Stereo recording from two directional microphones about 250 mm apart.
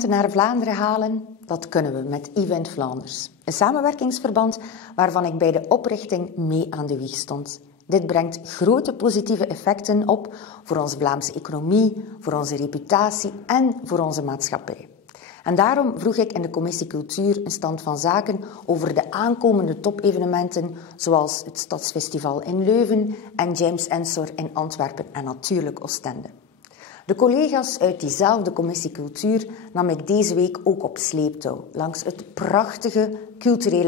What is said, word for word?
naar Vlaanderen halen, dat kunnen we met Event Vlaanders. Een samenwerkingsverband waarvan ik bij de oprichting mee aan de wieg stond. Dit brengt grote positieve effecten op voor onze Vlaamse economie, voor onze reputatie en voor onze maatschappij. En daarom vroeg ik in de commissie Cultuur een stand van zaken over de aankomende topevenementen zoals het Stadsfestival in Leuven en James Ensor in Antwerpen en natuurlijk Oostende. De collega's uit diezelfde commissie Cultuur nam ik deze week ook op sleeptouw langs het prachtige culturele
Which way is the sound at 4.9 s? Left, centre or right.
Centre.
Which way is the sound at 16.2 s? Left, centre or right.
Centre.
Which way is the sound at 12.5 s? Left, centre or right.
Centre.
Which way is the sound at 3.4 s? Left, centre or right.
Centre.